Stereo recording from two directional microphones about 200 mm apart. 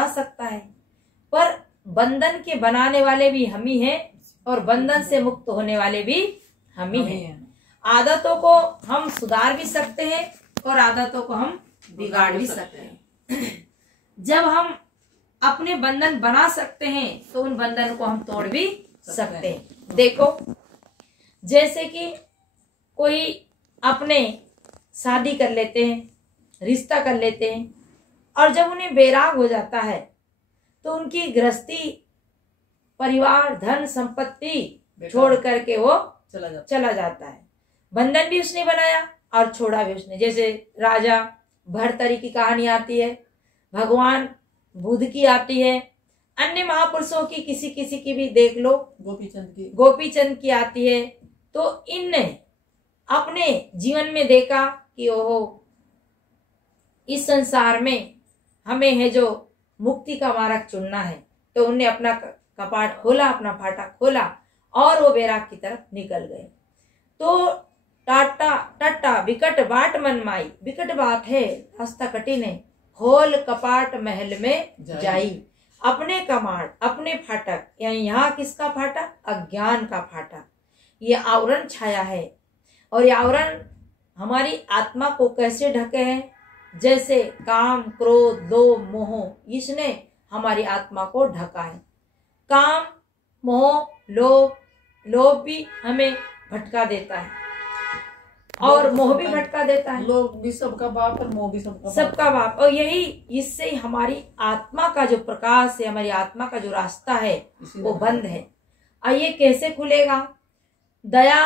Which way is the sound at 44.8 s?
5° left (ahead or behind).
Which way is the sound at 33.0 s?
5° left (ahead or behind).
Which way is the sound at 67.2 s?
10° left (ahead or behind).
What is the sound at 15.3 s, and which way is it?
A woman's voice, 30° right (ahead or behind).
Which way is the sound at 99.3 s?
5° left (ahead or behind).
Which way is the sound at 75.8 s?
5° left (ahead or behind).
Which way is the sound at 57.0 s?
5° left (ahead or behind).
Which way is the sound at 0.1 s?
10° left (ahead or behind).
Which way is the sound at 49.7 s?
5° left (ahead or behind).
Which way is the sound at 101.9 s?
5° left (ahead or behind).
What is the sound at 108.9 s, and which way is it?
A woman's voice, 10° left (ahead or behind).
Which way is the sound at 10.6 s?
45° right (ahead or behind).